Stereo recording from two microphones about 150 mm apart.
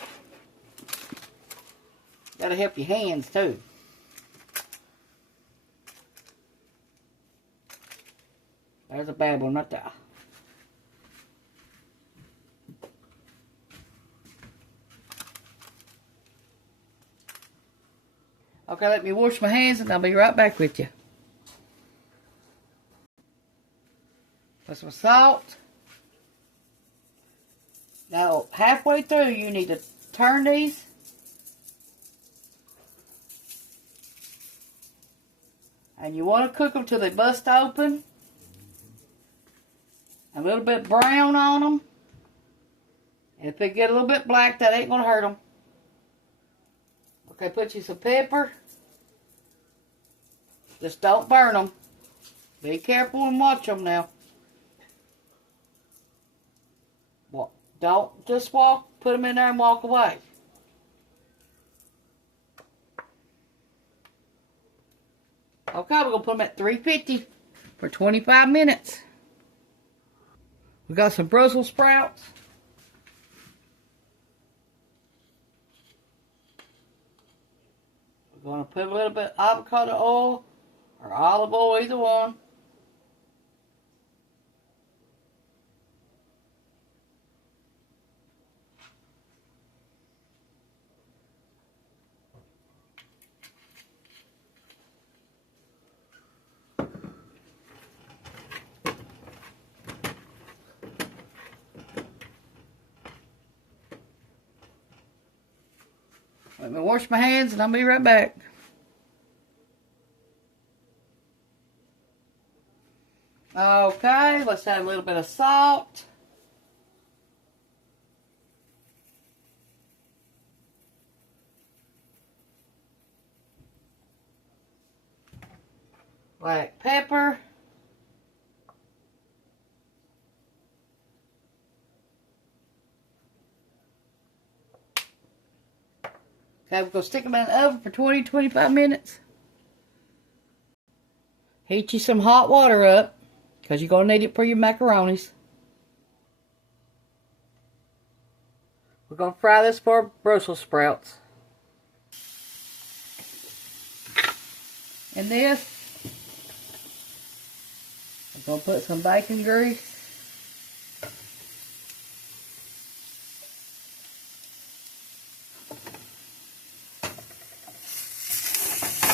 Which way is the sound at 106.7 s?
85° right.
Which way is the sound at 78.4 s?
45° right (ahead or behind).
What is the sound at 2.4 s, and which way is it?
Speech, 45° right (ahead or behind).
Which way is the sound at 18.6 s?
50° right (ahead or behind).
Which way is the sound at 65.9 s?
40° right (ahead or behind).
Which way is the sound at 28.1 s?
55° right (ahead or behind).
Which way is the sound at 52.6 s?
50° right (ahead or behind).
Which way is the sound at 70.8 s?
85° right.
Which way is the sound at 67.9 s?
90° right.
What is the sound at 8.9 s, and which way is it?
Speech, 45° right (ahead or behind).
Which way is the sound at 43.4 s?
50° right (ahead or behind).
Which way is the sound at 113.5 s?
90° right.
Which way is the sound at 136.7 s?
45° right (ahead or behind).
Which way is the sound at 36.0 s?
55° right (ahead or behind).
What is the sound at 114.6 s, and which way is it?
Speech, 40° right (ahead or behind).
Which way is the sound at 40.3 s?
55° right (ahead or behind).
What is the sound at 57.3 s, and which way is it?
Speech, 45° right (ahead or behind).